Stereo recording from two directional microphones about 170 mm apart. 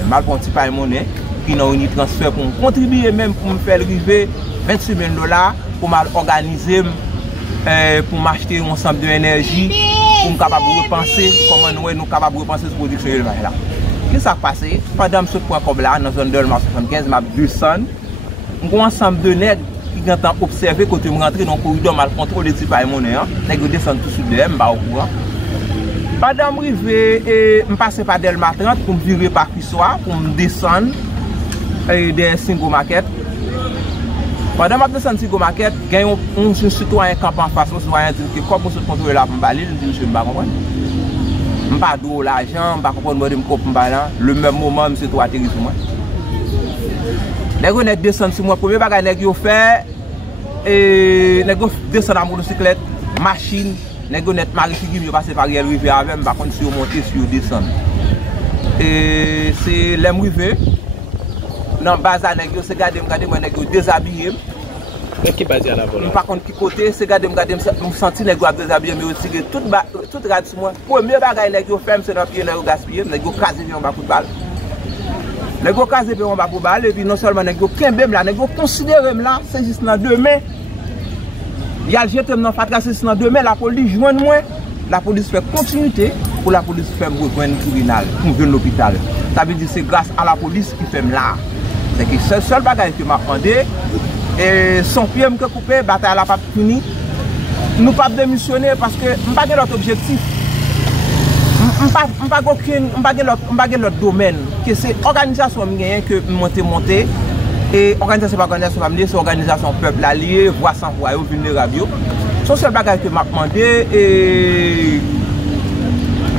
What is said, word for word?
Mal pour un petit paille monnaie qui n'a un transfert pour contribuer même pour me faire arriver vingt-six mille dollars pour m'organiser euh, pour m'acheter un ensemble d'énergie pour me capable de repenser comment nous sommes capables de repenser cette production élevage là. Qu'est-ce qui s'est passé? Pendant ce point comme là, dans la zone de soixante-quinze, m'a deux cents, un ensemble de nègres qui ont observé quand je rentre dans le corridor mal contrôlé de paille monnaie, nègres descendent tout sous le M, au courant. Pendant que je suis passé par Delma trente pour me virer par Kissoir, pour me descendre des Singo Market. Pendant que je descends Singo Market, il y a un citoyen qui campe en face, un citoyen qui dit comment se contrôler là pour me balayer, je dis je ne comprends pas. Je ne pas d'où l'argent, je ne comprends pas de me couper le même moment, je suis trop atterri sur moi. Les gens descendent sur moi, le premier bagage que je fais, et les gens descendent à la motocyclette, machine. Les gens qui sont passés par Riel Rivé avec moi, par contre, si vous montez, si vous descendez. Et c'est l'aime Rivé. Dans le bazar, c'est garder, garder, moi, déshabillé. Et qui base à la volée? Par contre, qui côté, c'est garder, garder, nous sentir les gens déshabillés, mais aussi tout tout rade sur moi. Premier bagage que vous faites, c'est dans le pied, les gens gaspillés, les gens casés, ils ont pas de balle. Les gens casés, ils ont pas de balle, et puis non seulement les gens qui sont là, les gens considérés là, c'est juste dans deux mains. Il y a le jeté dans le dans demain, la police joint moi, la police fait continuité pour la police faire rejoindre le tribunal, pour venir l'hôpital. Ça veut dire que c'est grâce à la police qui fait là. C'est que c'est le seul bagage qui m'a demandé. Et son pied me coupé, bataille n'a pas fini. Nous ne pouvons pas démissionner parce que nous n'avons pas l'autre objectif. Nous n'avons pas l'autre domaine. C'est l'organisation que nous avons montée. Et organisation par organisation familiale, c'est organisation peuple allié, voix sans voix, vulnérable. C'est le seul bagage que m'a demandé. Et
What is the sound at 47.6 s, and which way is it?
Speech, 15° left (ahead or behind).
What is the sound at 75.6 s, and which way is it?
A man's voice, 15° left (ahead or behind).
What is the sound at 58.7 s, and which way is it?
Speech, 10° left (ahead or behind).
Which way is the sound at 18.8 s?
10° left (ahead or behind).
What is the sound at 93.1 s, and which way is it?
Speech, 10° left (ahead or behind).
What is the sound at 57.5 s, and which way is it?
Speech, 15° left (ahead or behind).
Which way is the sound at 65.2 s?
60° left (ahead or behind).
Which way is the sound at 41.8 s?
15° left (ahead or behind).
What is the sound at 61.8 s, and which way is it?
Speech, 15° left (ahead or behind).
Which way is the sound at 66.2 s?
10° left (ahead or behind).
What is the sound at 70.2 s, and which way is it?
A man's voice, 15° left (ahead or behind).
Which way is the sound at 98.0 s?
10° left (ahead or behind).